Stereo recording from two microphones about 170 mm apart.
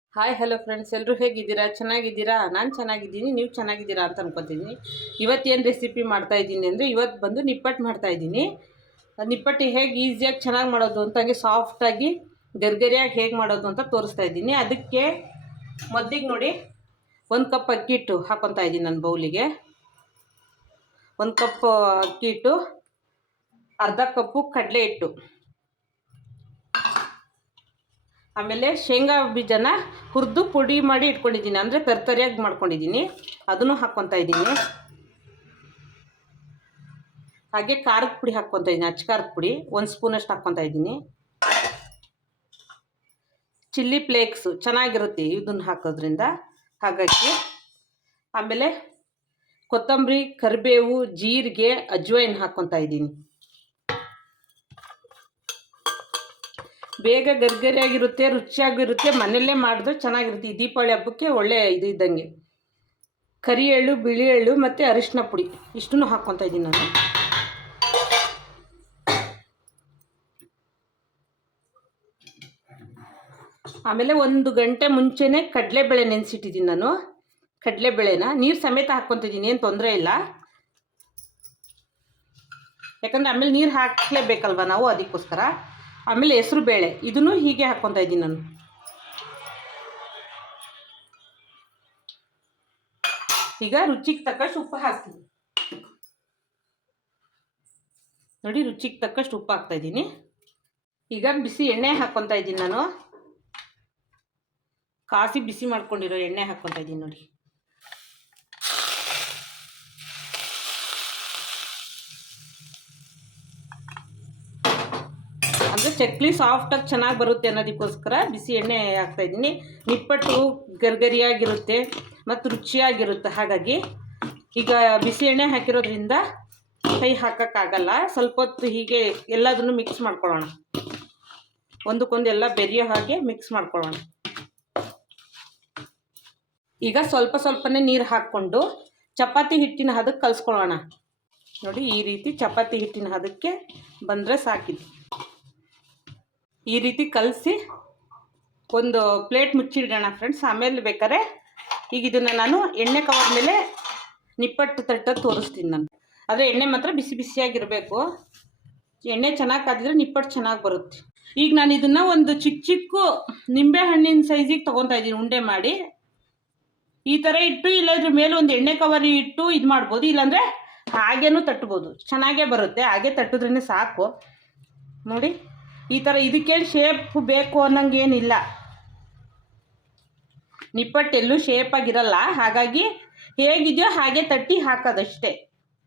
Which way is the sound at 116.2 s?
35° right (ahead or behind).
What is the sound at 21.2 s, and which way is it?
Speech, 15° right (ahead or behind).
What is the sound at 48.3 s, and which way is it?
A woman's voice, 20° right (ahead or behind).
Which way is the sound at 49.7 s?
25° right (ahead or behind).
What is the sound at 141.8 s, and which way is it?
Speech, 25° right (ahead or behind).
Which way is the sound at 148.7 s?
40° right (ahead or behind).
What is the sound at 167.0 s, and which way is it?
Speech, 30° right (ahead or behind).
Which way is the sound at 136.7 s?
30° right (ahead or behind).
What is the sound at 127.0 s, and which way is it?
A woman's voice, 35° right (ahead or behind).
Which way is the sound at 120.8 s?
35° right (ahead or behind).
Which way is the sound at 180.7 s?
25° right (ahead or behind).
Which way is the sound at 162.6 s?
35° right (ahead or behind).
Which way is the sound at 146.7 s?
35° right (ahead or behind).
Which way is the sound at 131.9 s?
35° right (ahead or behind).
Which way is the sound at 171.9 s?
25° right (ahead or behind).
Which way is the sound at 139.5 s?
25° right (ahead or behind).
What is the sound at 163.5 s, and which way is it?
Speech, 35° right (ahead or behind).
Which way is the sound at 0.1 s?
35° right (ahead or behind).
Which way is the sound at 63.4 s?
25° right (ahead or behind).